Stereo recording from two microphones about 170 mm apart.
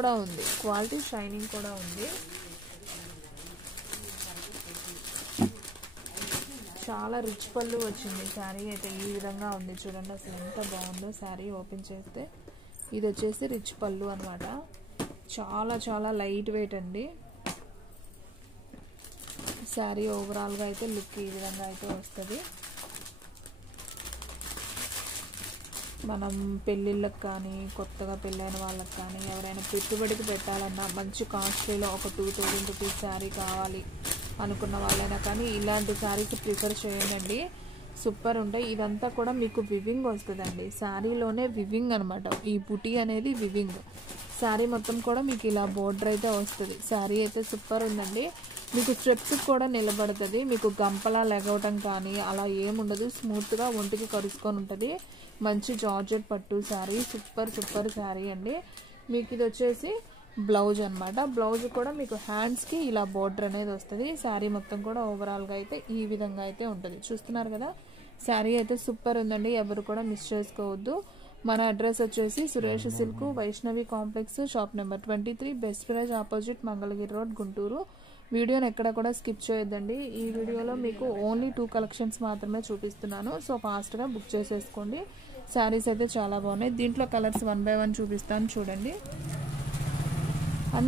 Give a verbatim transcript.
కూడా ఉంది, quality shining కూడా ఉంది. చాలా రిచ్ పళ్ళు వచ్చింది. శారీ అయితే ఈ విధంగా ఉంది చూడండి, అసలు ఎంత బాగుందో. శారీ ఓపెన్ చేస్తే ఇది వచ్చేసి రిచ్ పళ్ళు అనమాట. చాలా చాలా లైట్ వెయిట్ అండి. శారీ ఓవరాల్గా అయితే లుక్ ఈ విధంగా అయితే వస్తుంది. మనం పెళ్ళిళ్ళకి కానీ, కొత్తగా పెళ్ళైన వాళ్ళకి కానీ, ఎవరైనా పెట్టుబడికి పెట్టాలన్నా మంచి కాస్ట్లీలో ఒక టూ థౌజండ్ రూపీస్ శారీ కావాలి అనుకున్న వాళ్ళైనా కానీ ఇలాంటి శారీస్ ప్రిఫర్ చేయండి. సూపర్ ఉంటాయి. ఇదంతా కూడా మీకు వివింగ్ వస్తుందండి. శారీలోనే వివింగ్ అనమాట. ఈ బుటీ అనేది వివింగ్. శారీ మొత్తం కూడా మీకు ఇలా బోర్డర్ అయితే వస్తుంది. శారీ అయితే సూపర్ ఉందండి. మీకు స్టెప్స్ కూడా నిలబడుతుంది. మీకు గంపలా లెగవటం కానీ అలా ఏముండదు. స్మూత్గా ఒంటికి కరుసుకొని ఉంటుంది. మంచి జార్జెట్ పట్టు శారీ. సూపర్ సూపర్ శారీ అండి. మీకు ఇది వచ్చేసి బ్లౌజ్ అనమాట. బ్లౌజ్ కూడా మీకు హ్యాండ్స్కి ఇలా బోర్డర్ అనేది వస్తుంది. శారీ మొత్తం కూడా ఓవరాల్గా అయితే ఈ విధంగా అయితే ఉంటుంది. చూస్తున్నారు కదా, శారీ అయితే సూపర్ ఉందండి. ఎవరు కూడా మిస్ చేసుకోవద్దు. మన అడ్రస్ వచ్చేసి Suresh silk, Vaishnavi complex, shop number twenty three, best praise opposite, Mangalagiri road, Guntur. వీడియోని ఎక్కడ కూడా స్కిప్ చేయొద్దండి. ఈ వీడియోలో మీకు ఓన్లీ టూ కలెక్షన్స్ మాత్రమే చూపిస్తున్నాను. సో ఫాస్ట్గా బుక్ చేసేసుకోండి. శారీస్ అయితే చాలా బాగున్నాయి. దీంట్లో కలర్స్ వన్ బై వన్ చూపిస్తాను చూడండి.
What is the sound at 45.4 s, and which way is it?
Speech, 30° right (ahead or behind).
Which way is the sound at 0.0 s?
20° right (ahead or behind).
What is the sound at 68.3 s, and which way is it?
A woman's voice, 35° right (ahead or behind).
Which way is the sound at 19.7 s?
30° right (ahead or behind).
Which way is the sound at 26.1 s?
35° right (ahead or behind).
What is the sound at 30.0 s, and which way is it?
Speech, 35° right (ahead or behind).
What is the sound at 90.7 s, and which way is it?
Speech, 30° right (ahead or behind).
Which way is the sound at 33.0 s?
30° right (ahead or behind).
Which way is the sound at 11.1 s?
30° right (ahead or behind).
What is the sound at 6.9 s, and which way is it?
Speech, 20° right (ahead or behind).